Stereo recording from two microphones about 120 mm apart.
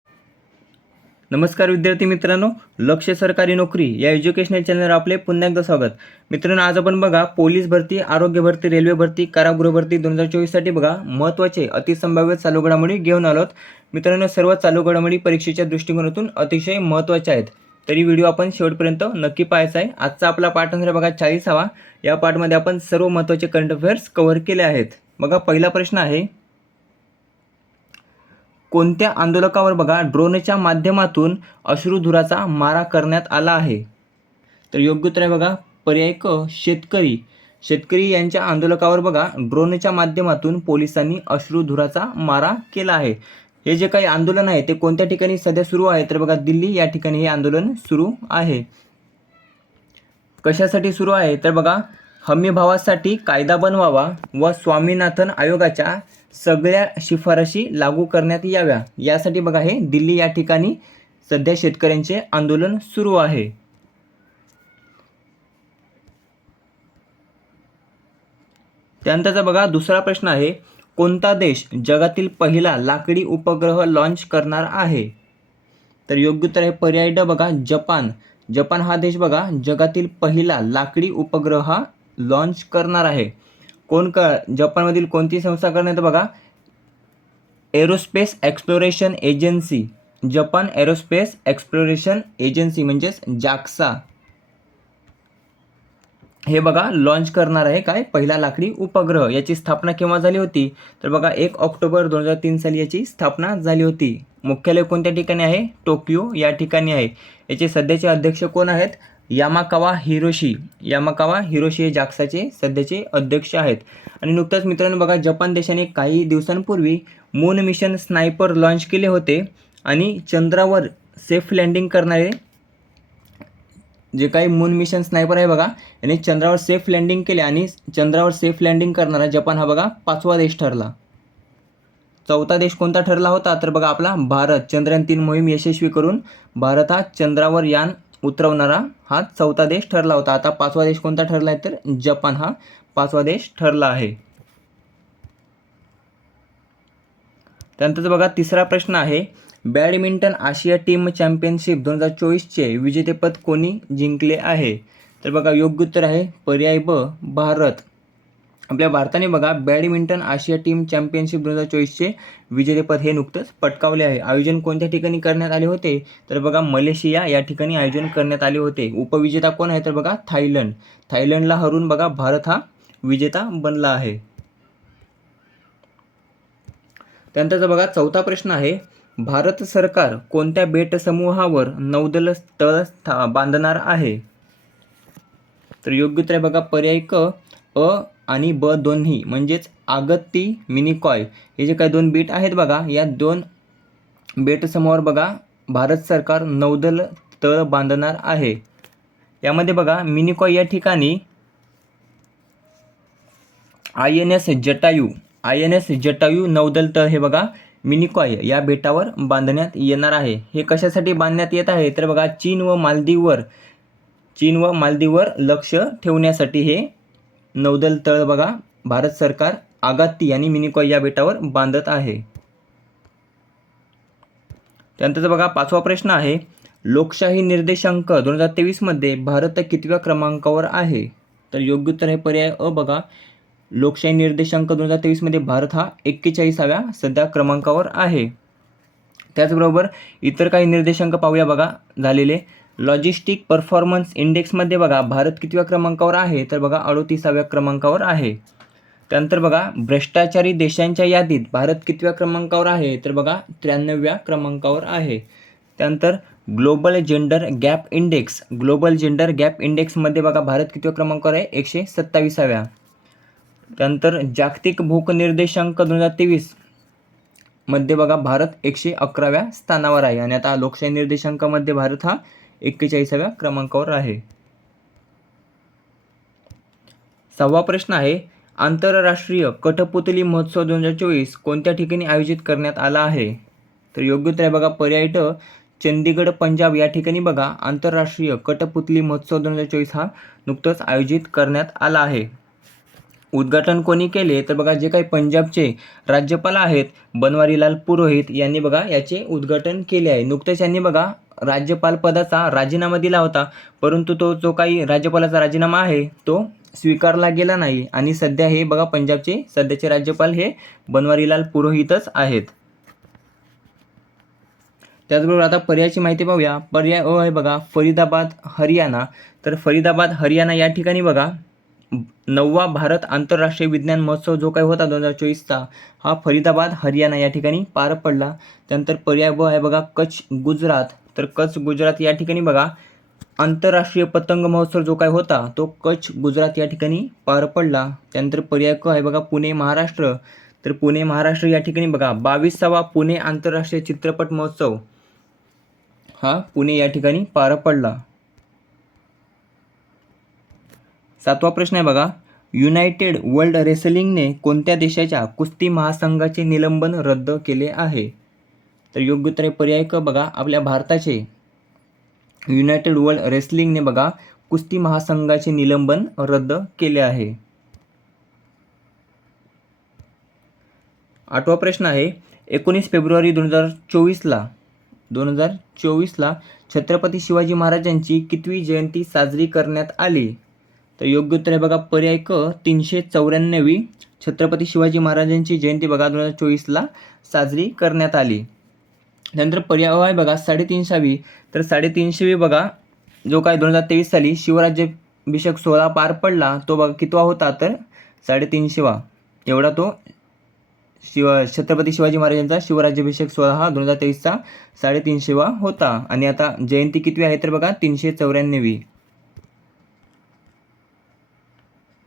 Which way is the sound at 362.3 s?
30° right (ahead or behind).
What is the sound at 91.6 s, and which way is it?
Speech, 15° right (ahead or behind).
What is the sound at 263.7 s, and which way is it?
Speech, 10° right (ahead or behind).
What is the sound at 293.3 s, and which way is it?
Speech, 15° right (ahead or behind).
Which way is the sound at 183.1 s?
15° right (ahead or behind).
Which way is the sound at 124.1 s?
30° right (ahead or behind).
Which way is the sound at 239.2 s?
30° right (ahead or behind).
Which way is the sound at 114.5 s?
30° right (ahead or behind).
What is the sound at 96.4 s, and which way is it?
Speech, 20° right (ahead or behind).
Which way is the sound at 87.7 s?
15° right (ahead or behind).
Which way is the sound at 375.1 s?
35° right (ahead or behind).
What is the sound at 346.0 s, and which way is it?
Speech, 40° right (ahead or behind).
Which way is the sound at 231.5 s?
45° right (ahead or behind).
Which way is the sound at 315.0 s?
30° right (ahead or behind).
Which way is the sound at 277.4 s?
10° right (ahead or behind).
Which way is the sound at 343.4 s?
15° right (ahead or behind).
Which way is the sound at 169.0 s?
35° right (ahead or behind).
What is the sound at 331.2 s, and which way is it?
Speech, 10° right (ahead or behind).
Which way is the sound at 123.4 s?
30° right (ahead or behind).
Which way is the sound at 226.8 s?
30° right (ahead or behind).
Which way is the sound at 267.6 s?
30° right (ahead or behind).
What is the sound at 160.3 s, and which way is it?
Speech, 30° right (ahead or behind).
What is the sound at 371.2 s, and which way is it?
Speech, 25° right (ahead or behind).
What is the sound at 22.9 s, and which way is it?
Speech, 10° right (ahead or behind).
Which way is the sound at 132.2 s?
30° right (ahead or behind).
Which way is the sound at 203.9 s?
15° right (ahead or behind).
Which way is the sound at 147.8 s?
15° right (ahead or behind).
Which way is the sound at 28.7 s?
20° right (ahead or behind).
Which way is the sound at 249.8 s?
10° right (ahead or behind).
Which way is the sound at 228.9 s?
25° right (ahead or behind).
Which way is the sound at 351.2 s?
15° right (ahead or behind).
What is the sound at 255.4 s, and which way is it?
Speech, 25° right (ahead or behind).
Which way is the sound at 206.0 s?
10° right (ahead or behind).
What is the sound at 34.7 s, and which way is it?
Speech, 40° right (ahead or behind).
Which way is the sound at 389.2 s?
35° right (ahead or behind).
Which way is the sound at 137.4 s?
20° right (ahead or behind).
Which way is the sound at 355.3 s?
20° right (ahead or behind).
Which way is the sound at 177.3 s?
30° right (ahead or behind).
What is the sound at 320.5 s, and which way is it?
Speech, 10° right (ahead or behind).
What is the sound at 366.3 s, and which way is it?
Speech, 20° right (ahead or behind).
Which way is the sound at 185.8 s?
20° right (ahead or behind).